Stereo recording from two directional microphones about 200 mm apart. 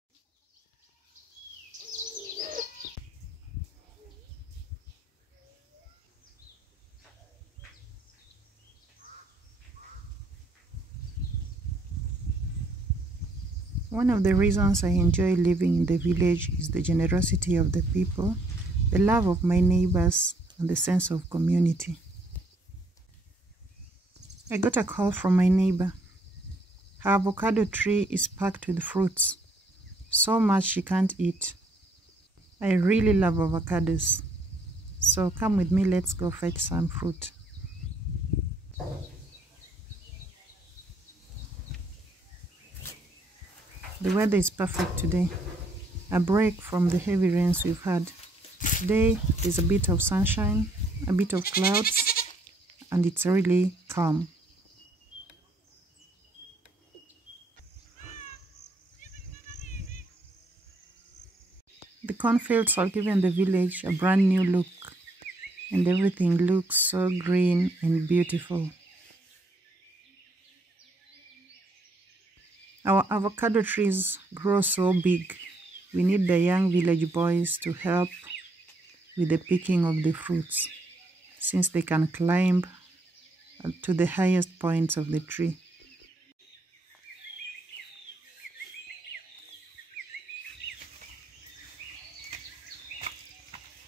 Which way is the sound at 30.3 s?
10° right (ahead or behind).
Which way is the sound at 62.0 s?
10° right (ahead or behind).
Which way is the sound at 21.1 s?
10° right (ahead or behind).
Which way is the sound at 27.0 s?
10° right (ahead or behind).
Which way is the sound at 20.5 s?
20° right (ahead or behind).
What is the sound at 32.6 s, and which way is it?
Speech, 10° right (ahead or behind).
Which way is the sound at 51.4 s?
50° left (ahead or behind).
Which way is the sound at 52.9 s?
10° right (ahead or behind).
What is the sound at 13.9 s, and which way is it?
Speech, 10° right (ahead or behind).